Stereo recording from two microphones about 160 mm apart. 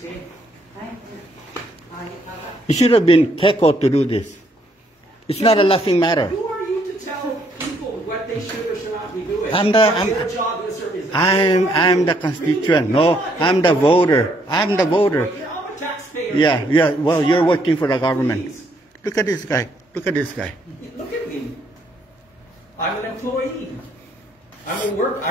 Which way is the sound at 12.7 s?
30° left (ahead or behind).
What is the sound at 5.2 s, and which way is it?
Speech, 40° left (ahead or behind).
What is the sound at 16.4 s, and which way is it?
A man's voice, 30° left (ahead or behind).